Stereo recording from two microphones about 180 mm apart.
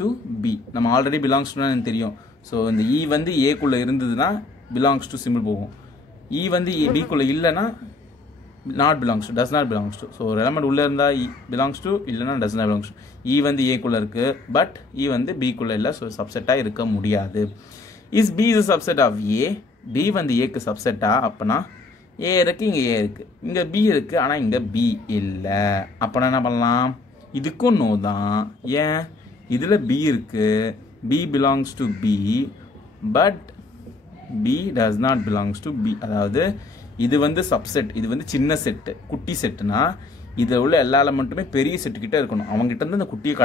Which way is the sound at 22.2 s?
20° left (ahead or behind).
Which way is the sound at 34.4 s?
20° left (ahead or behind).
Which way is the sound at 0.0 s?
20° left (ahead or behind).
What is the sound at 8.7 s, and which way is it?
Speech, 20° left (ahead or behind).